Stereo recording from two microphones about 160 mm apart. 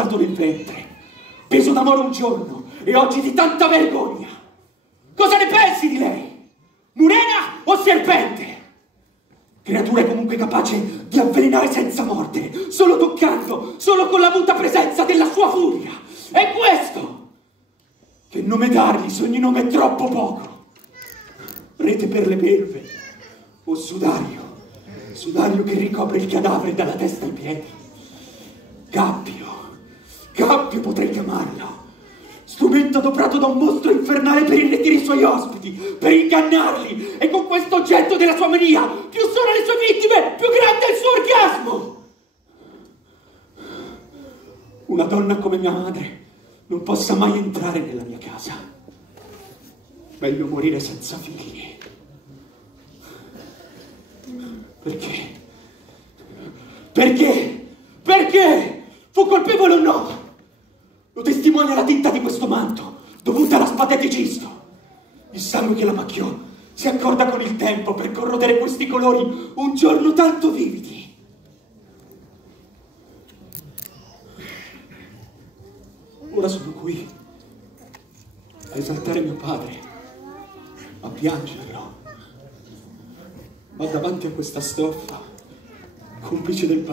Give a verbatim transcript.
Guardo il ventre, peso d'amore un giorno e oggi di tanta vergogna. Cosa ne pensi di lei? Murena o serpente? Creatura comunque capace di avvelenare senza morte, solo toccando, solo con la muta presenza della sua furia. È questo! Che nome dargli se ogni nome è troppo poco? Rete per le belve o sudario, sudario che ricopre il cadavere dalla testa ai piedi. Cappio, Cappio potrei chiamarlo. Strumento adoprato da un mostro infernale per irretire i suoi ospiti, per ingannarli, e con questo oggetto della sua mania, più sono le sue vittime, più grande è il suo orgasmo. Una donna come mia madre non possa mai entrare nella mia casa. Meglio morire senza figli. Perché? Perché? Perché? Fu colpevole o no? Lo testimonia la tinta di questo manto, dovuta alla spada di Egisto. Il sangue che la macchiò si accorda con il tempo per corrodere questi colori un giorno tanto vividi. Ora sono qui a esaltare mio padre, a piangerlo, ma davanti a questa stoffa, complice del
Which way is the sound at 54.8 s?
40° left (ahead or behind).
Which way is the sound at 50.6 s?
40° left (ahead or behind).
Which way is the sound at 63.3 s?
35° left (ahead or behind).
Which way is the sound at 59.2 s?
35° left (ahead or behind).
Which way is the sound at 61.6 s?
40° left (ahead or behind).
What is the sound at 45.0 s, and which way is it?
A man's voice, 35° left (ahead or behind).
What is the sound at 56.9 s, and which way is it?
A man's voice, 40° left (ahead or behind).